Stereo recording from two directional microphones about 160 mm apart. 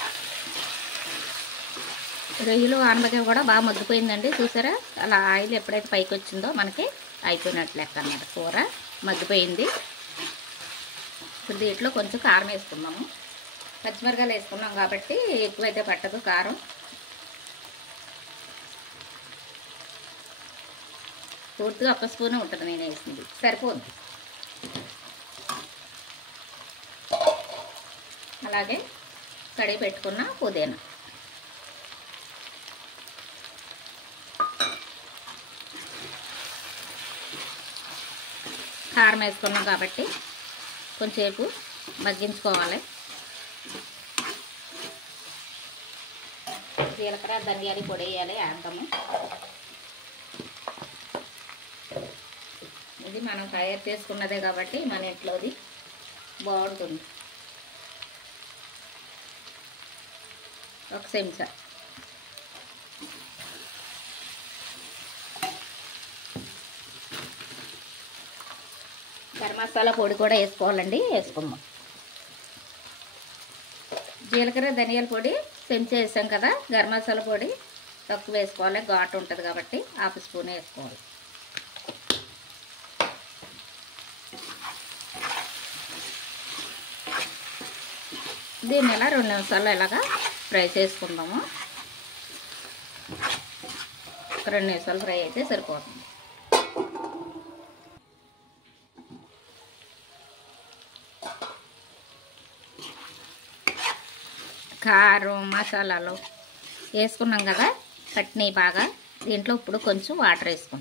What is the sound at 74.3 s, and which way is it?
Frying, 90° left.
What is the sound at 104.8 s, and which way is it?
Speech, 90° left.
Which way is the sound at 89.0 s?
90° left.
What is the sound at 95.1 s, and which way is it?
Speech, 90° left.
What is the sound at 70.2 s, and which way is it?
Frying, 60° left (ahead or behind).